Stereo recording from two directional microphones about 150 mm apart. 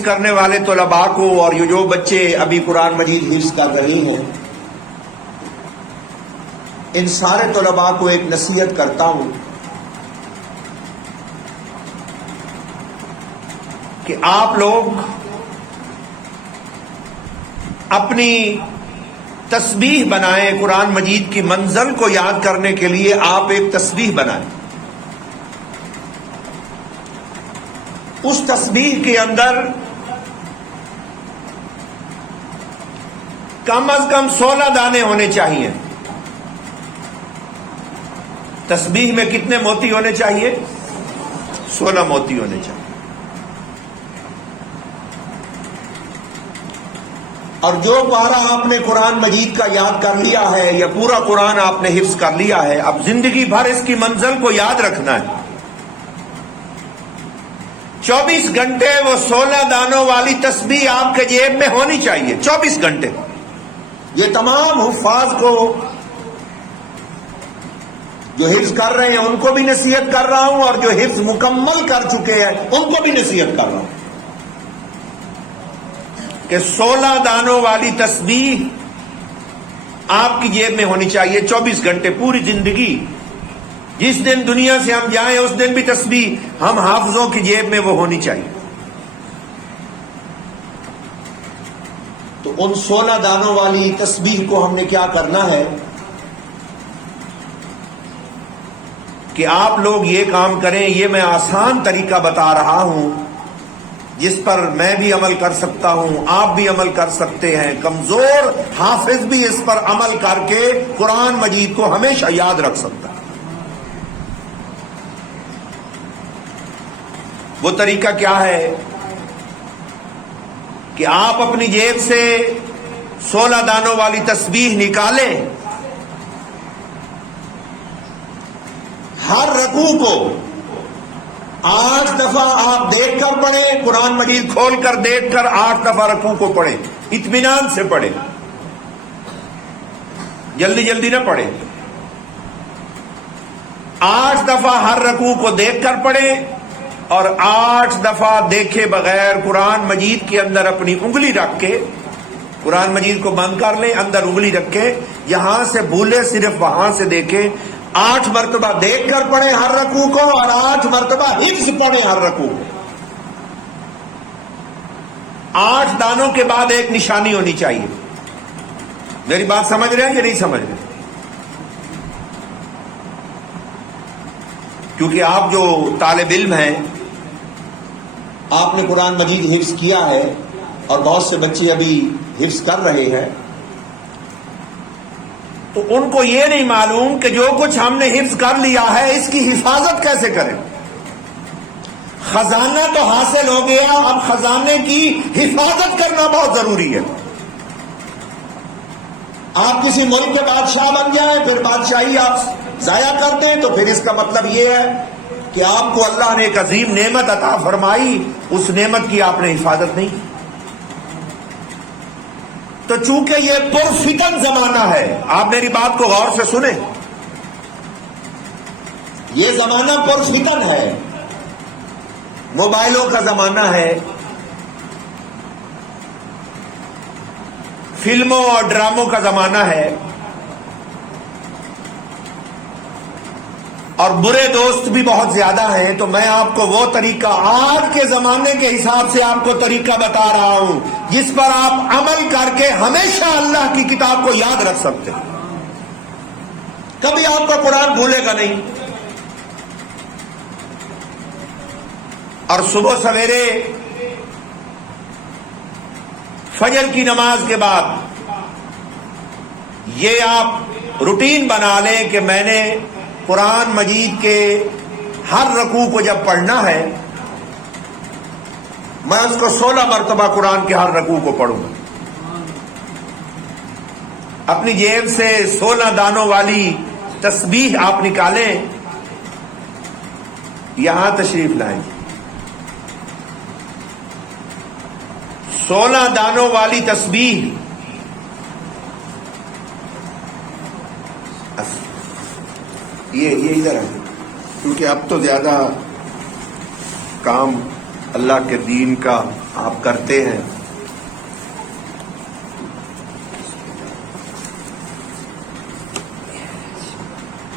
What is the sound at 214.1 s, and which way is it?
Music, 40° right (ahead or behind).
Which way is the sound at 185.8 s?
10° right (ahead or behind).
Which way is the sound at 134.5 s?
5° right (ahead or behind).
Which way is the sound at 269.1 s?
20° left (ahead or behind).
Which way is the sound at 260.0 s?
10° right (ahead or behind).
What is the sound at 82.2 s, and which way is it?
A man's voice, 10° right (ahead or behind).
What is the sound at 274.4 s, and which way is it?
A man's voice, 15° right (ahead or behind).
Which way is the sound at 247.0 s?
25° left (ahead or behind).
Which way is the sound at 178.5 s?
35° left (ahead or behind).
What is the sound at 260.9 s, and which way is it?
A man's voice, 10° right (ahead or behind).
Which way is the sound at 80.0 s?
10° right (ahead or behind).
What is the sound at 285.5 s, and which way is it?
A man's voice, 10° right (ahead or behind).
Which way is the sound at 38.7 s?
10° right (ahead or behind).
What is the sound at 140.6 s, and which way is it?
A man's voice, 10° right (ahead or behind).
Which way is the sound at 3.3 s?
35° left (ahead or behind).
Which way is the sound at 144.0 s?
5° right (ahead or behind).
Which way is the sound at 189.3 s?
25° right (ahead or behind).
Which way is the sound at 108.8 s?
25° right (ahead or behind).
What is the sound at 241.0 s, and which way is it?
Speech, 25° right (ahead or behind).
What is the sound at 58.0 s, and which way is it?
A man's voice, 10° right (ahead or behind).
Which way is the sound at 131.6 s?
25° left (ahead or behind).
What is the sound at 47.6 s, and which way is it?
A man's voice, 25° left (ahead or behind).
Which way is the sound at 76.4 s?
10° right (ahead or behind).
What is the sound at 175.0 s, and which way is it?
Speech, 15° right (ahead or behind).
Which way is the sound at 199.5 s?
30° left (ahead or behind).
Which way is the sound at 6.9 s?
25° left (ahead or behind).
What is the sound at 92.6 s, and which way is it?
A man's voice, 35° left (ahead or behind).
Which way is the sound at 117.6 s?
Centre (ahead or behind).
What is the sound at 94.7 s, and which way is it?
A man's voice, 30° left (ahead or behind).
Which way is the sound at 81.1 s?
Centre (ahead or behind).